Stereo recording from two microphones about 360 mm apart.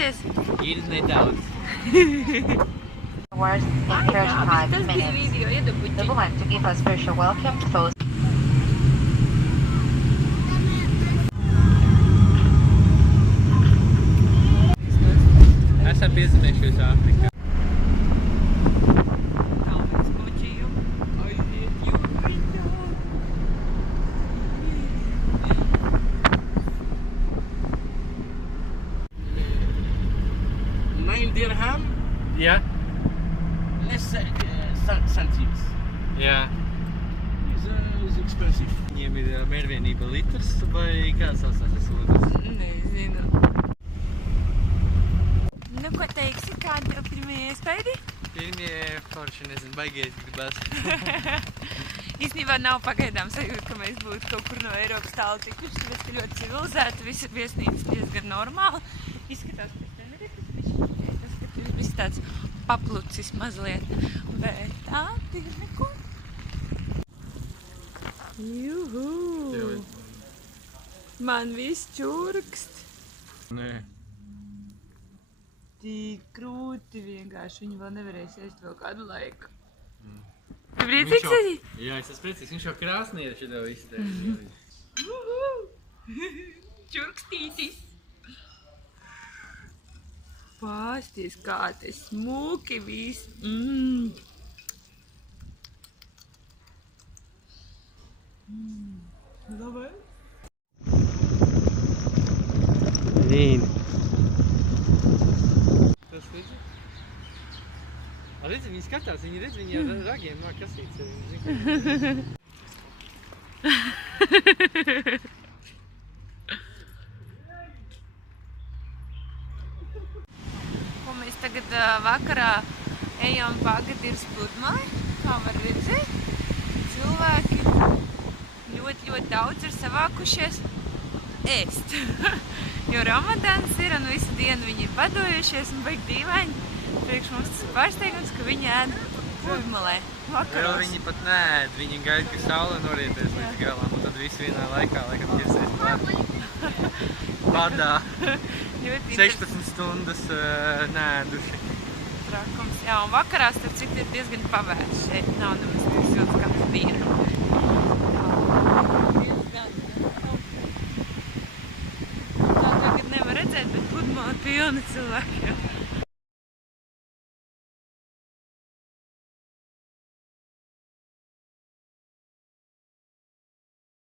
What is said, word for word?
Eles недавно. Worst in first five minutes. The woman to give us first a welcome toast. Essa business is Africa. Nine dirham. Yeah. Less uh, centimes. Yeah. It's, uh, it's expensive. Nije mi da merveni liters, vai kā sasaucas sūdas? Nezinu. Nu, ko teiksi, kādi ir pirmie iespaidi? Pirmie forši, nezinu, baigais gribas. Īstenībā nav pagaidām sajūta, ka mēs būtu kaut kur no Eiropas tālu tikuši. Tāpēc, ka ļoti civilizēti, visi viesnīcas diezgan normāli. Izskatās pēc Amerikas, tas, ka tur viss tāds paplucis mazliet, bet tā ir neko. Juhu! Man viss čurkst. Nē. Tik krūti vienkārši, viņi vēl nevarēs ēst vēl kādu laiku. Mm. Tu priecīgs esi? Jā, es esmu priecīgs, viņš jau krāsnī ir šitā iztēļ. Čurkstītis! Pāsties, kā te smuki viss. Mm. Mm. Labai? Blin. Tas redzi? A redzi, viņi skatās, viņi redz, viņi ar ragiem nāk kasīt sevi. Tagad vakarā ejam pa Agadiras pludmali, kā var redzēt. Cilvēki ļoti, ļoti daudz ir savākušies ēst. Jo Ramadans ir un visu dienu viņi ir badojušies un baigi dīvaini. Priekš mums tas ir pārsteigums, ka viņi ēd pludmalē vakaros. Vēl viņi pat neēd, viņi gaida, ka saule norieties līdz galam un tad visi vienā laikā laikam ķersies klāt. Badā. sešpadsmit stundas uh, nēduši. Trakums, jā, un vakarā starp citu ir diezgan pavērts šeit. Nav nemaz tik silts kā tas dienu. Diezgan. Tā tagad nevar redzēt, bet pludmale pilna cilvēkiem.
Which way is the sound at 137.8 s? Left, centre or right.
Centre.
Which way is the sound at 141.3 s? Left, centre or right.
Centre.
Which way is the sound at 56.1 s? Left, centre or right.
Centre.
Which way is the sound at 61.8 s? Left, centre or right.
Centre.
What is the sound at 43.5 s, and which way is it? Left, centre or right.
Vehicle, right.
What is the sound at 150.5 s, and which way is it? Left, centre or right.
Speech, centre.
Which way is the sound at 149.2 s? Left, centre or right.
Centre.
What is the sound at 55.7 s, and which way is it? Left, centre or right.
Speech, centre.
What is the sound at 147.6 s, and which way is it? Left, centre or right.
Speech, centre.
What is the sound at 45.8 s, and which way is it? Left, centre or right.
Speech, centre.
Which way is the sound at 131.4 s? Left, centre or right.
Centre.